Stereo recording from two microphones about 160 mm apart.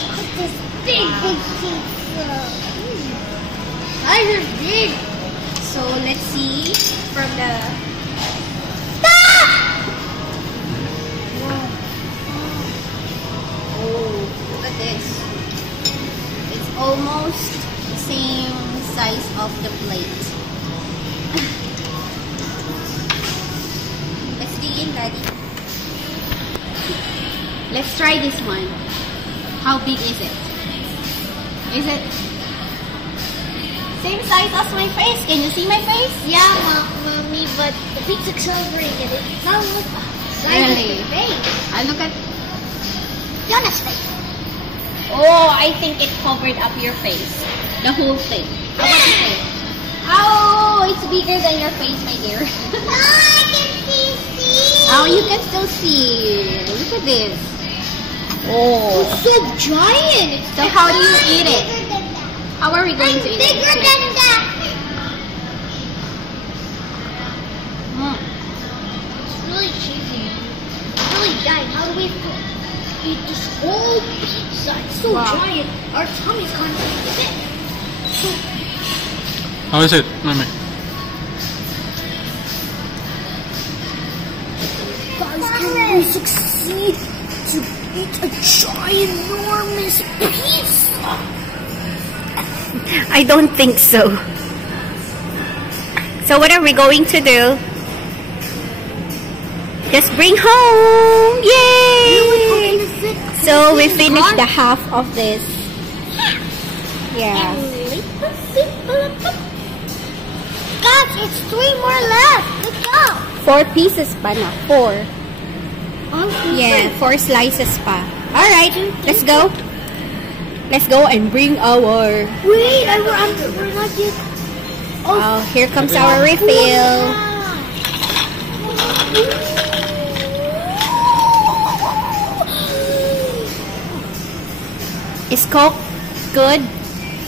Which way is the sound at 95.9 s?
Centre (ahead or behind).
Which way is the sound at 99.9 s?
5° right (ahead or behind).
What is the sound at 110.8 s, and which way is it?
A child's voice, 20° right (ahead or behind).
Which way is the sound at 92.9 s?
10° right (ahead or behind).